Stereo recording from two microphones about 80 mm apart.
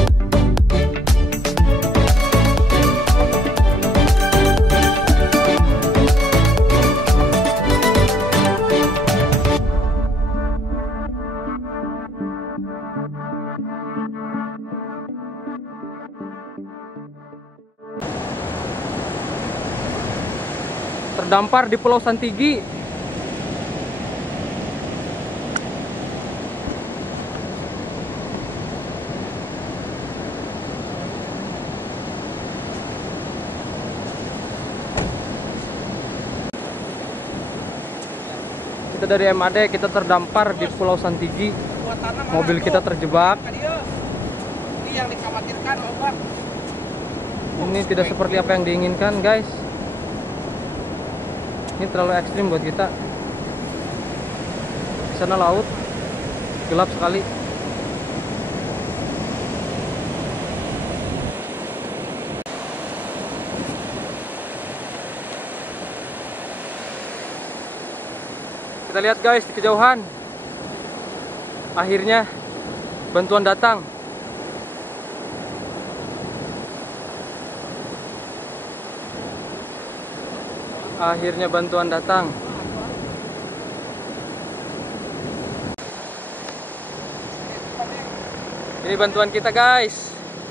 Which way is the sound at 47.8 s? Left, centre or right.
Left.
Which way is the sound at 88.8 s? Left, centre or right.
Centre.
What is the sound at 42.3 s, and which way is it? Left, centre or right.
Speech, left.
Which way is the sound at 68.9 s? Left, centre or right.
Centre.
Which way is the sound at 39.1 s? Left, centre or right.
Left.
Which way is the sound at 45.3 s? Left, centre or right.
Left.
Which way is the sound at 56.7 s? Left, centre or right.
Left.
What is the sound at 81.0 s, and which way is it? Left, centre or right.
Speech, left.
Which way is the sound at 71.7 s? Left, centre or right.
Left.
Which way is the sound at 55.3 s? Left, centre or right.
Centre.